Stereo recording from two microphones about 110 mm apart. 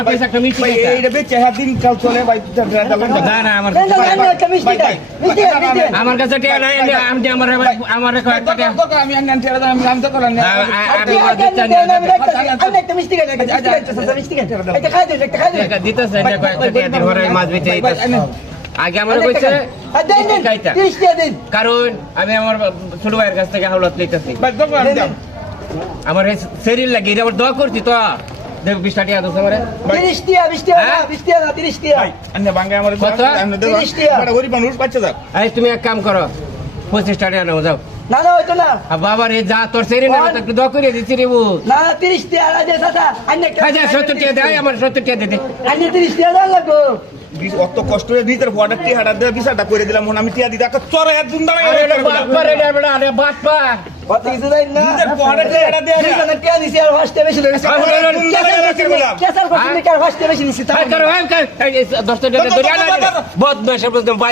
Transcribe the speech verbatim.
পয়সা একটা মিষ্টি ভাই এইটা বেচে হ্যাঁ দিন কাল চলে ভাই না না আমার আমার কাছে টাকা নাই আমি আমার আমার কয়েকটা টাকা আমি আনতে টাকা আমি আমি তো করেন না আমি আমি একটা মিষ্টি খাই একটা মিষ্টি খাই এটা খাই দে একটা খাই দে দিতেছ না কয়েকটা টাকা ঘরে মাছ বেচে আগে আমার কইছে ত্রিশ টাকা দিন কারণ আমি আমার ছোট ভাইয়ের কাছ থেকে হাওলাত লইতাছি আমার শরীর লাগি এটা আবার দোয়া করছি তো দেখ বিশ টাকা দাও আমারে ত্রিশ টাকা বিশ টাকা বিশ টাকা ত্রিশ টাকা ভাই अन्य বাংলা আমারে ত্রিশ টাকা বড় গরিব মানুষ পাচ্ছে দাও এই তুমি এক কাম করো পঁচিশ টাকা নাও যাও না না হইতো না বাবা রে যা তোর শরীর না তো দোয়া করে দিছি রে বউ না ত্রিশ টাকা দে দাদা अन्य আচ্ছা সত্তর টাকা দে আমার সত্তর টাকা দে দে अन्य ত্রিশ টাকা দাও লাগো বিশ অত কষ্ট হয়ে ভিতর ফোড়া টিহাটা দে বিশটা করে দিলাম মন আমি টিয়া দিদা কা চরে এক দুন দাঁড়ায় আরে বাপ করে রে বড় আরে বাপ পা কত কিছু দেই না ভিতর ফোড়া টিহাটা দে আমি টিয়া দিছি আর ফাস্টে বেশি লইছি কেসার করতে কার ফাস্টে বেশি নিছি তাই করো আমি দশ টাকা ধরে আনা বদ মাসে বদ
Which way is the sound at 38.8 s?
25° left (ahead or behind).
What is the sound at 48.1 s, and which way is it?
A man's voice, 35° left (ahead or behind).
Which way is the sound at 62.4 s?
25° left (ahead or behind).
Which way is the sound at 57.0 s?
30° left (ahead or behind).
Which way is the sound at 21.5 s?
20° left (ahead or behind).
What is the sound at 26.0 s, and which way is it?
Speech, 20° left (ahead or behind).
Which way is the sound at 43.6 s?
25° left (ahead or behind).